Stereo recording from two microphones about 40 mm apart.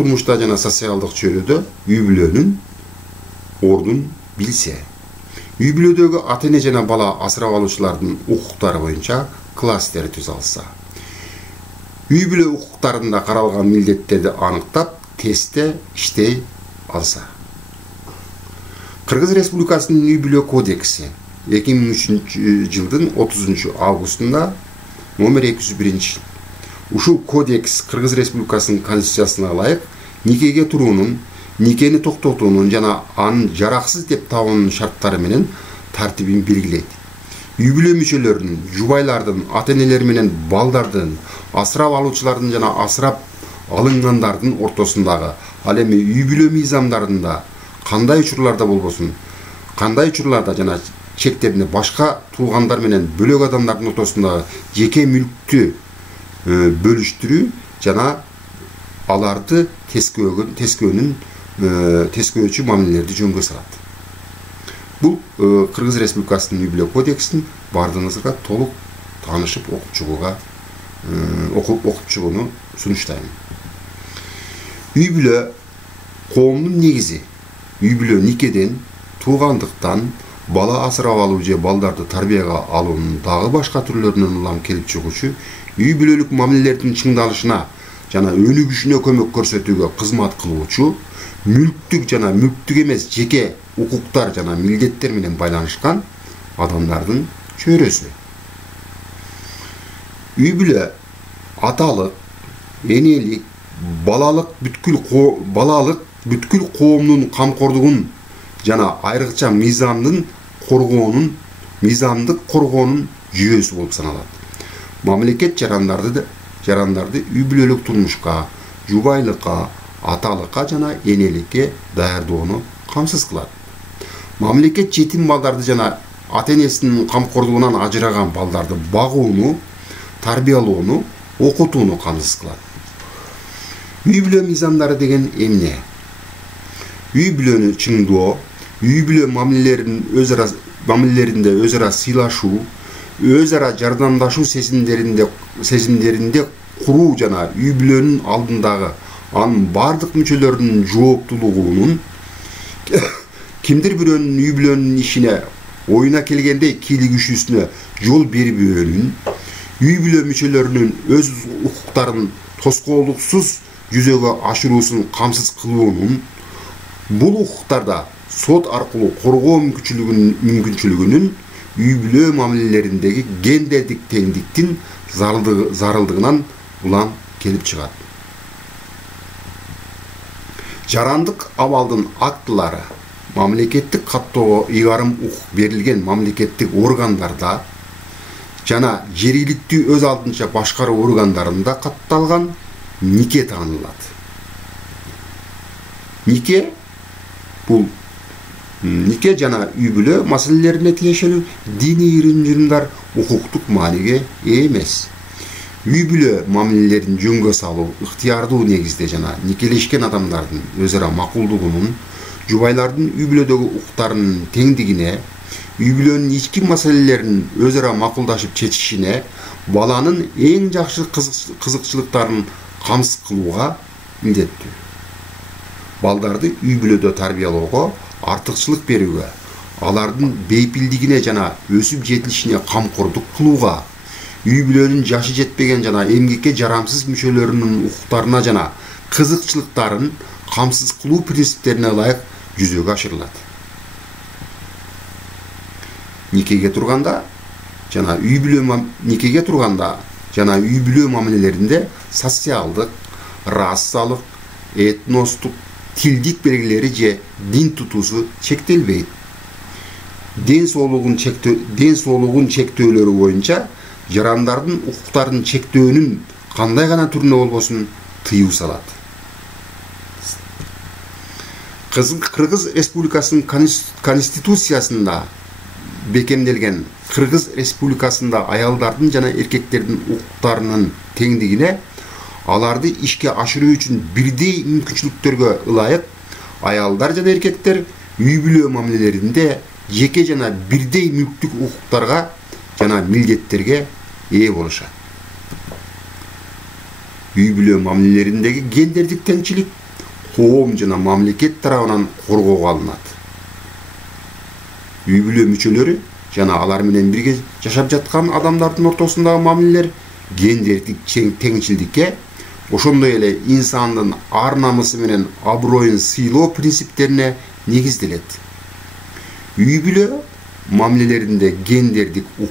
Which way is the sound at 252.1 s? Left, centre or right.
Left.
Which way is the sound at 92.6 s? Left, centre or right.
Centre.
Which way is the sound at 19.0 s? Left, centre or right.
Centre.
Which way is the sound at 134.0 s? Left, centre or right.
Left.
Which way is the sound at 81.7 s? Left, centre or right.
Centre.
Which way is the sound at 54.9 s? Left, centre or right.
Centre.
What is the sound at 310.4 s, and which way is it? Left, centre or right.
Speech, centre.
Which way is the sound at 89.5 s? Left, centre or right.
Centre.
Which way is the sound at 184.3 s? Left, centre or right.
Centre.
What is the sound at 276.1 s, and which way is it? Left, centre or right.
Speech, centre.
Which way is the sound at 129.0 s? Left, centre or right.
Centre.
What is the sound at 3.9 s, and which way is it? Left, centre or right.
Speech, centre.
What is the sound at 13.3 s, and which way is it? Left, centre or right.
A man's voice, centre.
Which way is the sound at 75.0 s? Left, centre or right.
Centre.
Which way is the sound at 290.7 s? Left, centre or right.
Centre.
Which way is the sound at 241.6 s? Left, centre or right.
Centre.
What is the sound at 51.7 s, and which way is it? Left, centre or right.
Speech, centre.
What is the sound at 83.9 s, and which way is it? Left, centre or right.
Speech, centre.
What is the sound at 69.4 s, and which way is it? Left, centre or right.
Speech, centre.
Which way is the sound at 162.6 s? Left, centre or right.
Centre.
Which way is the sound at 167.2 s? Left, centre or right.
Centre.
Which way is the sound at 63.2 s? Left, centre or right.
Centre.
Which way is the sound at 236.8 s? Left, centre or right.
Left.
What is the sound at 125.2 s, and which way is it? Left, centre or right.
Speech, centre.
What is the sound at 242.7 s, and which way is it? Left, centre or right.
Speech, centre.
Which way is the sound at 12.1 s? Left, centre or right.
Centre.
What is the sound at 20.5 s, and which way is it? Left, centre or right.
Speech, centre.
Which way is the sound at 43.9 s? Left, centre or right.
Centre.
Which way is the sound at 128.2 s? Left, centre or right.
Centre.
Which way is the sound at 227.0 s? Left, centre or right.
Centre.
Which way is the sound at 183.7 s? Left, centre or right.
Centre.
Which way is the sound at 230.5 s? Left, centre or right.
Centre.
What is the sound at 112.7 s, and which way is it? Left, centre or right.
Speech, centre.